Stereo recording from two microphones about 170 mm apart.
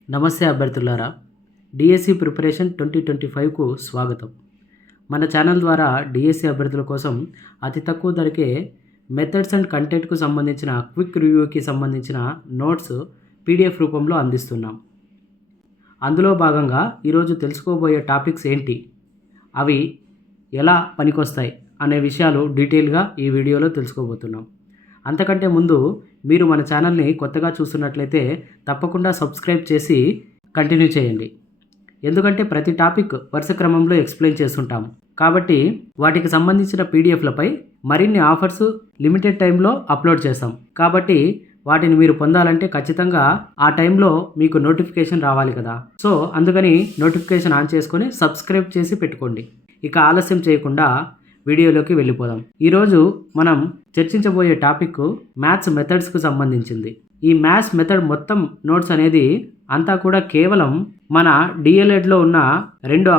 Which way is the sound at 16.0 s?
15° left (ahead or behind).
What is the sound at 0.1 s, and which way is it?
Speech, 15° left (ahead or behind).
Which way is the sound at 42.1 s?
15° left (ahead or behind).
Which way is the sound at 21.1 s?
15° left (ahead or behind).